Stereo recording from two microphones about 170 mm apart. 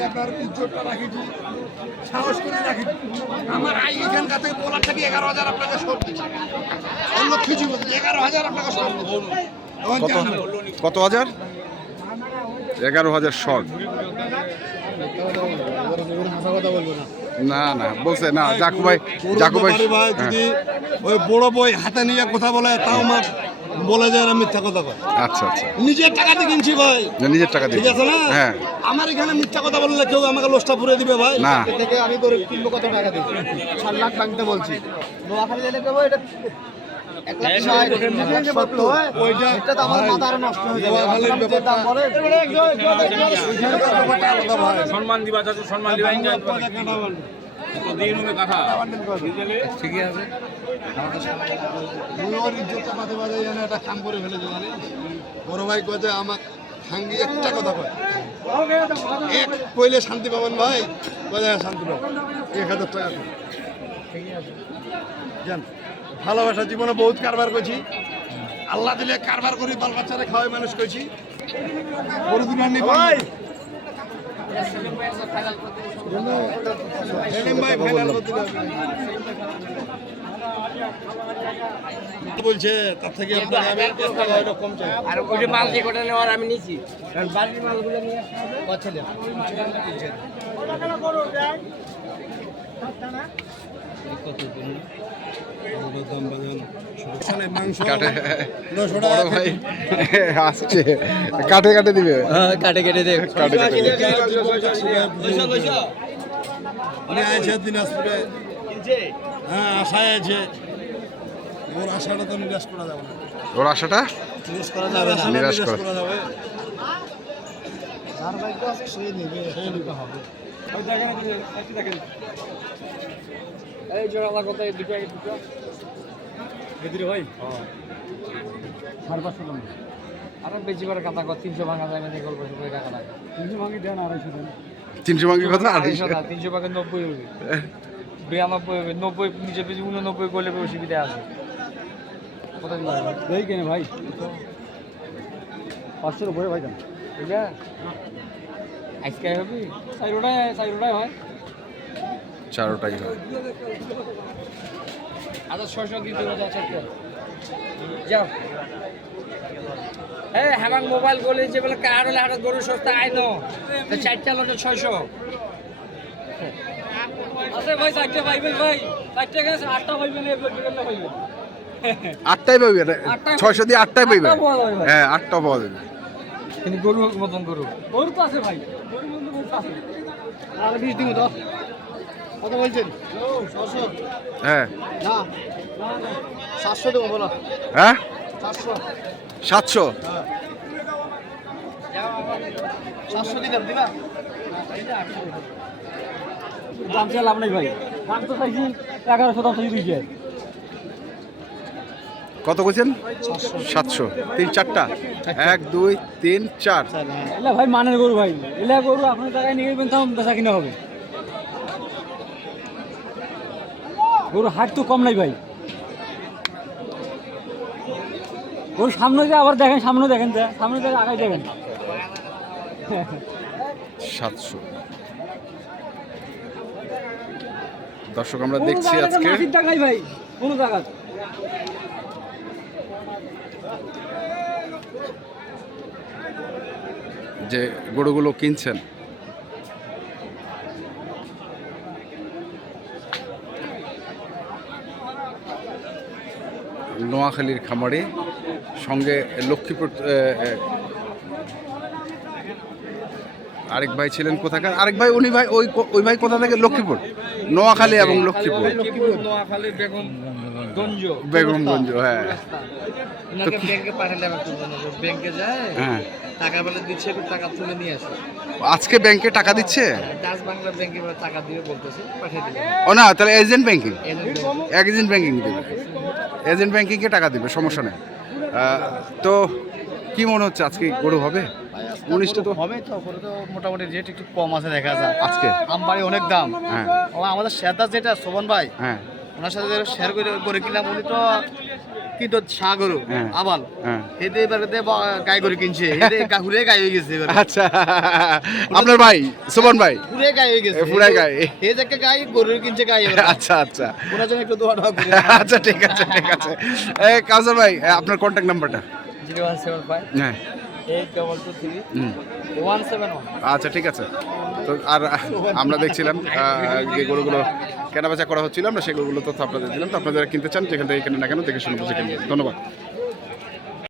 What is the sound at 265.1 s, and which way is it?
A man's voice, centre (ahead or behind).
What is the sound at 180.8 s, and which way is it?
Speech, 75° left (ahead or behind).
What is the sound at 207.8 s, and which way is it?
A man's voice, 40° right (ahead or behind).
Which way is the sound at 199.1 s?
45° right (ahead or behind).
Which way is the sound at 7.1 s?
25° right (ahead or behind).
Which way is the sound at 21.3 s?
15° left (ahead or behind).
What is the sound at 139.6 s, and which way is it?
A man's voice, 35° right (ahead or behind).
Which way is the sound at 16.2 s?
55° right (ahead or behind).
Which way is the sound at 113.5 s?
5° right (ahead or behind).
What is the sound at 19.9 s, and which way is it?
Speech, 20° left (ahead or behind).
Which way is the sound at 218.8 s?
15° right (ahead or behind).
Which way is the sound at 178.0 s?
90° left.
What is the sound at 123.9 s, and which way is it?
A man's voice, 50° right (ahead or behind).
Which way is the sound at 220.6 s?
35° right (ahead or behind).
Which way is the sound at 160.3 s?
60° right (ahead or behind).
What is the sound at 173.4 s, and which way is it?
Speech, 15° left (ahead or behind).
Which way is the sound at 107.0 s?
60° left (ahead or behind).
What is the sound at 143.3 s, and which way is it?
Speech, 65° left (ahead or behind).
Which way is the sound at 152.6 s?
5° right (ahead or behind).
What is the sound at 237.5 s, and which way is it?
A man's voice, centre (ahead or behind).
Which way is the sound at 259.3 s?
85° left.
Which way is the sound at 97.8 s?
Centre (ahead or behind).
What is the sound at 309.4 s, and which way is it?
Speech, 40° left (ahead or behind).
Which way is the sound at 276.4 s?
5° right (ahead or behind).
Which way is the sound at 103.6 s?
90° left.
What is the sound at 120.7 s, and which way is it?
A man's voice, 25° left (ahead or behind).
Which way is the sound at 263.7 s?
50° left (ahead or behind).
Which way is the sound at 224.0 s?
Centre (ahead or behind).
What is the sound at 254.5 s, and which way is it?
A man's voice, 5° right (ahead or behind).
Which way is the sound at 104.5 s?
70° left (ahead or behind).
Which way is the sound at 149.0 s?
40° right (ahead or behind).